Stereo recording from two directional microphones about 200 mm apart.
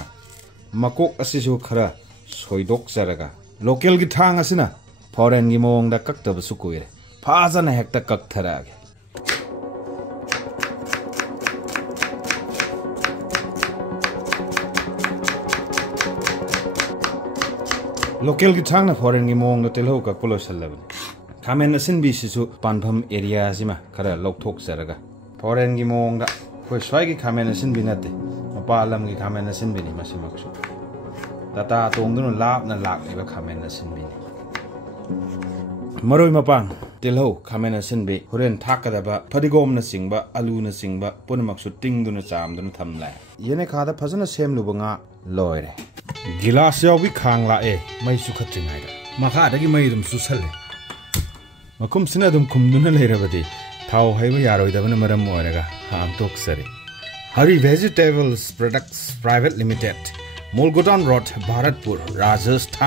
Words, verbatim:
makok asisu khara soidok jaraga local gi thang asina foreign gi mong da kakta basu kuire phajana hekta kakthara local gi thang na foreign gi mong da telho ka kulo salabani kamen asin bi sisu panpham area sima khara lokthok jaraga foreign gi mong da koi swai gi kamen asin bi nate mapalam gi kamen asin bi ni masimaksu tata tongdun lap na lak iba kamen asin bi ni maroi mapang telho kamen asin bi horen thakada ba phadigom na singba alu na singba punamaksu tingduna chamduna thamla yene khada phajana semlu banga loire gilas yawi khang la e mai su khatringai da makha dagi mai dum su salle makum sina dum khumduna leirabadi thau haiba yaroi dabana maram oiraga ham tok sare Hari Vegetables Products Private Limited Mulgodan Road Bharatpur Rajasthan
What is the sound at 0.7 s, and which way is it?
Speech, 25° right (ahead or behind).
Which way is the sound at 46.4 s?
40° right (ahead or behind).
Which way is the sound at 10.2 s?
Centre (ahead or behind).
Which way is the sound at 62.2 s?
45° right (ahead or behind).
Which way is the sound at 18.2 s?
30° right (ahead or behind).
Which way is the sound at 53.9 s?
40° right (ahead or behind).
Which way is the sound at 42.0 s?
35° right (ahead or behind).